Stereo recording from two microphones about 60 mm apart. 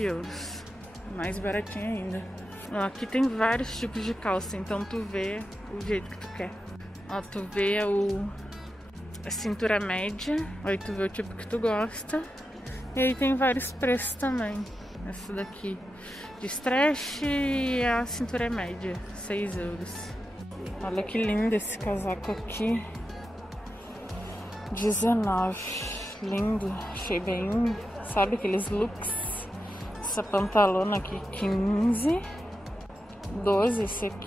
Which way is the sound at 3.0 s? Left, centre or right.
Centre.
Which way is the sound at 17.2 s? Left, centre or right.
Centre.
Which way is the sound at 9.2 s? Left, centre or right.
Centre.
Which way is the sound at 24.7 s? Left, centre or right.
Left.